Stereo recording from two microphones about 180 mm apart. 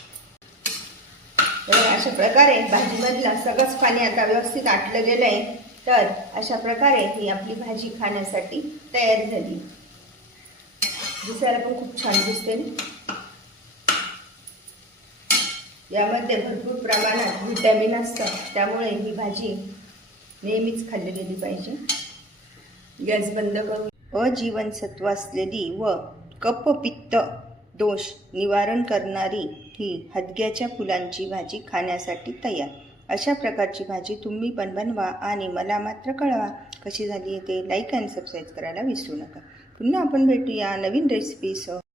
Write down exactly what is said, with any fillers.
अशा प्रकारे भाजीमधला सगळंच पाणी आता व्यवस्थित आटलं गेलं आहे. तर अशा प्रकारे ही आपली भाजी खाण्यासाठी तयार झाली. दिसायला पण खूप छान दिसते. यामध्ये भरपूर प्रमाणात व्हिटॅमिन असतात, त्यामुळे ही भाजी नेहमीच खाल्ली गेली पाहिजे. गॅस बंद करून अजीवनसत्व असलेली व कफपित्त दोष निवारण करणारी ही हदग्याच्या फुलांची भाजी खाण्यासाठी तयार. अशा प्रकारची भाजी तुम्ही पण बनवा आणि मला मात्र कळवा कशी झाली आहे ते. लाईक आणि सबस्क्राईब करायला विसरू नका. पुन्हा आपण भेटूया नवीन रेसिपीसह.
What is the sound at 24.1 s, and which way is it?
A man's voice, centre (ahead or behind).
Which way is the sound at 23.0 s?
45° right (ahead or behind).